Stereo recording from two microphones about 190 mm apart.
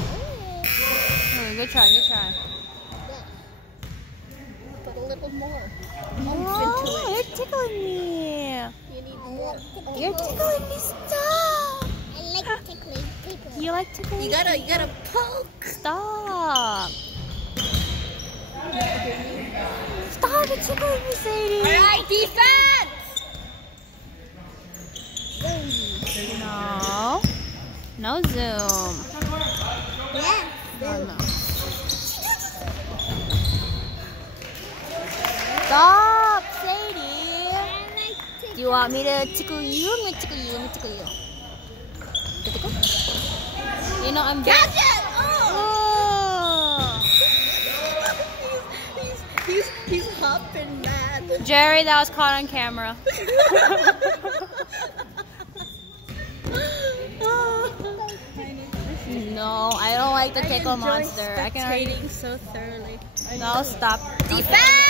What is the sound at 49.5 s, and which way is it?
Music, 65° right (ahead or behind).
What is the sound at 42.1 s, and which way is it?
Basketball bounce, 40° right (ahead or behind).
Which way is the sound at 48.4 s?
70° right (ahead or behind).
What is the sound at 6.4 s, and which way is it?
Speech, 15° left (ahead or behind).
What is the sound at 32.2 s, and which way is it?
Music, 30° right (ahead or behind).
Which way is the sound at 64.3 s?
55° right (ahead or behind).